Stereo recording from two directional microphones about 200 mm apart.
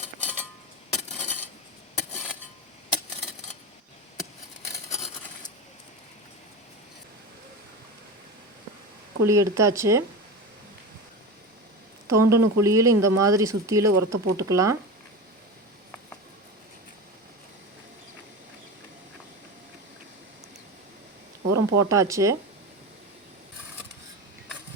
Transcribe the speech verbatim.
குழி எடுத்தாச்சு. தோண்டின குழியில் இந்த மாதிரி சுற்றியில் உரத்தை போட்டுக்கலாம். உரம் போட்டாச்சு.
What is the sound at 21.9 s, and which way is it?
Speech, 15° right (ahead or behind).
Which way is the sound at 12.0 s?
15° right (ahead or behind).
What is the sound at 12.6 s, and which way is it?
Speech, 15° right (ahead or behind).